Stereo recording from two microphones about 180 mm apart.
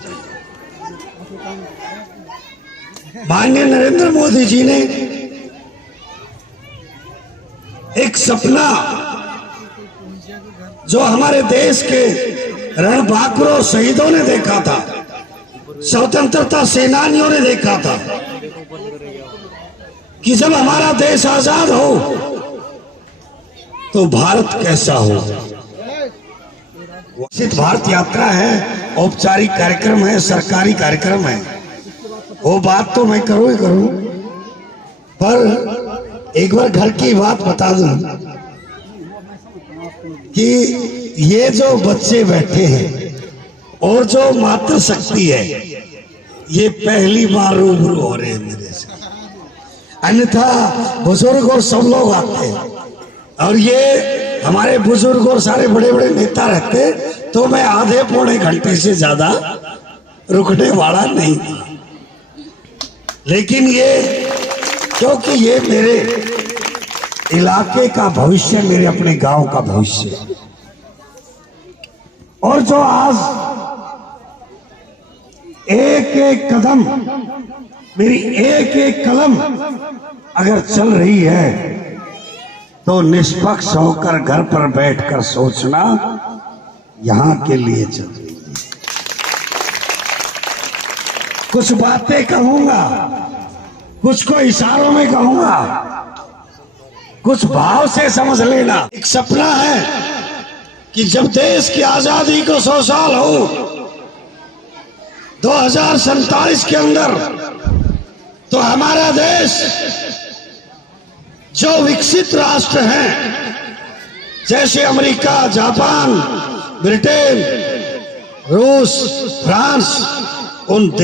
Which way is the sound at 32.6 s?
Centre (ahead or behind).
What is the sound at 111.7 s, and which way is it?
A man's voice, 45° left (ahead or behind).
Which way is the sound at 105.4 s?
50° left (ahead or behind).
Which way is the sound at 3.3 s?
40° left (ahead or behind).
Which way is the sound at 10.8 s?
40° left (ahead or behind).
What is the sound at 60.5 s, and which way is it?
A man's voice, 35° left (ahead or behind).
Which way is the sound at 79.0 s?
45° right (ahead or behind).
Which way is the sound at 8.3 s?
35° left (ahead or behind).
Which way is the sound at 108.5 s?
45° left (ahead or behind).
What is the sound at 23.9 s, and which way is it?
A man's voice, 40° left (ahead or behind).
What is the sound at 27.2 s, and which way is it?
Speech, 45° left (ahead or behind).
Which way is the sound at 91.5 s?
65° right (ahead or behind).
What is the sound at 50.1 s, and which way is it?
A man's voice, 15° left (ahead or behind).